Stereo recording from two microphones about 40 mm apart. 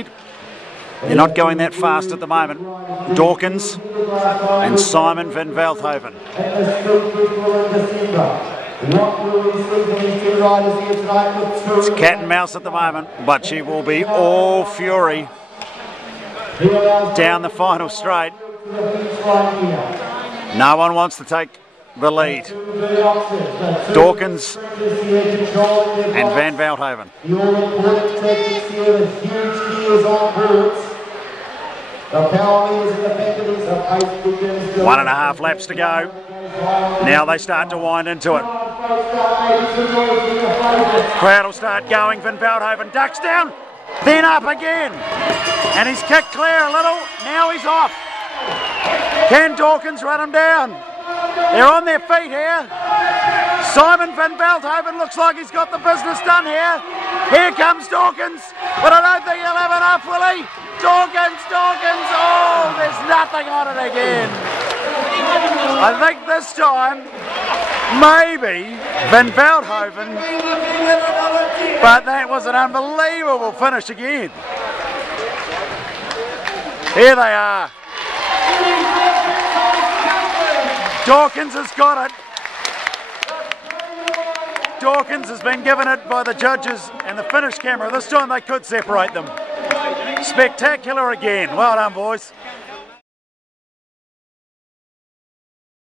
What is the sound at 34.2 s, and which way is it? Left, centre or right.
Speech, centre.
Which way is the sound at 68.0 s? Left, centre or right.
Centre.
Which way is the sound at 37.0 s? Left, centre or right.
Centre.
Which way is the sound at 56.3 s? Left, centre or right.
Centre.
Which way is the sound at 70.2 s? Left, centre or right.
Left.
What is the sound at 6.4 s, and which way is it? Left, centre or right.
A man's voice, right.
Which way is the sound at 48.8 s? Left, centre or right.
Left.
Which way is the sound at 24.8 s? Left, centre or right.
Right.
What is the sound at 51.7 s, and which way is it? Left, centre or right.
A man's voice, centre.